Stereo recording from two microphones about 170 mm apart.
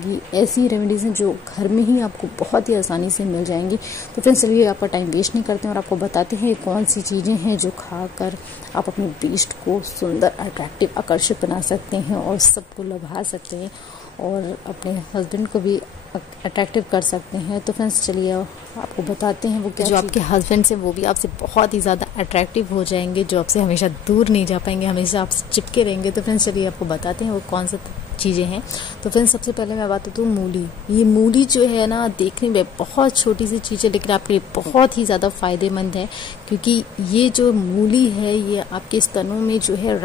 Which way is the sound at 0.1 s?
20° left (ahead or behind).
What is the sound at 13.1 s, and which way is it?
Speech, 25° left (ahead or behind).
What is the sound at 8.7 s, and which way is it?
Speech, 20° left (ahead or behind).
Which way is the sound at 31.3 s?
25° left (ahead or behind).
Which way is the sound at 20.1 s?
45° left (ahead or behind).